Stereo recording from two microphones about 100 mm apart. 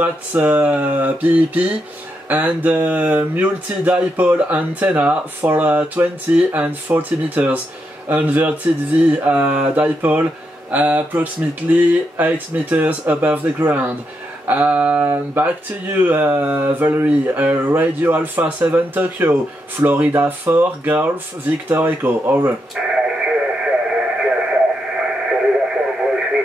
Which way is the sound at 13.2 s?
15° right (ahead or behind).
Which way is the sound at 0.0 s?
15° right (ahead or behind).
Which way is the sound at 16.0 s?
20° right (ahead or behind).